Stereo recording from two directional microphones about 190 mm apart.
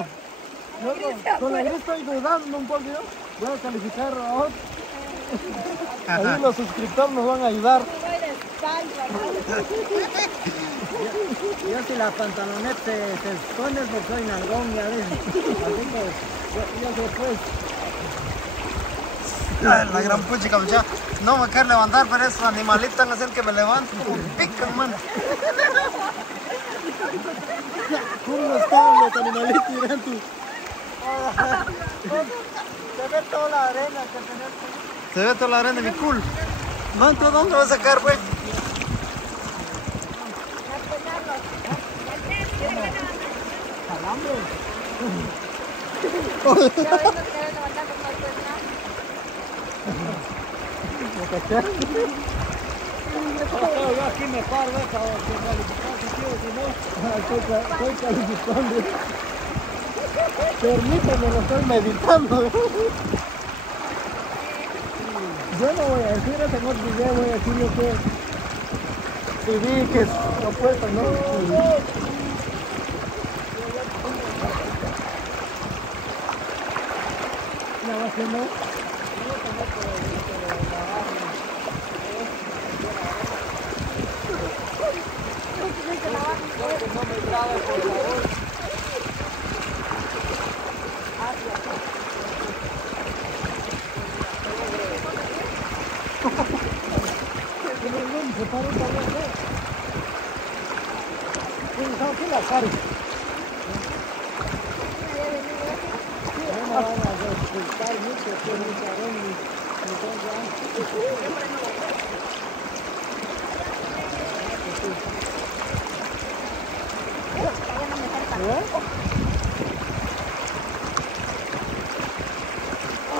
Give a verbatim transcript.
Con la gris estoy dudando un poco. Voy a calificar a otro. Ahí los suscriptores nos van a ayudar. Yo si la pantaloneta se, se esconde porque soy nalgón, ya ves. Así que yo, yo después. La, la gran puchica, muchacha. No me quiero levantar, pero esos animalitos van a hacer que me levanten como pican, man. ¿Cómo están los animalitos? Miran tú. Se ve toda la arena que tenés. Se ve toda la arena de mi culo. Man, ¿tú dónde vas a sacar, güey? Yo aquí me paro de para calificar si quiero, si no, estoy calificando. Permítame, lo estoy meditando. Yo no voy a decir eso en otro video, voy a decir lo que si vi que es opuesto, ¿no? ¿Qué no? No me grabe, por favor. Se paró para allá. Pensaba que la cara. No van a disfrutar mucho, que no saben ni ni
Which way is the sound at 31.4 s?
Centre (ahead or behind).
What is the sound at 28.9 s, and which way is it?
Speech, 5° left (ahead or behind).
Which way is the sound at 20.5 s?
25° left (ahead or behind).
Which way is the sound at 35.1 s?
5° left (ahead or behind).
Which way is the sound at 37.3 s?
20° left (ahead or behind).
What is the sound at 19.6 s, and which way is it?
Speech, 10° left (ahead or behind).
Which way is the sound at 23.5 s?
20° left (ahead or behind).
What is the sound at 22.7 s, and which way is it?
Speech, 5° left (ahead or behind).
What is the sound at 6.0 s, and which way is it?
Speech, 10° left (ahead or behind).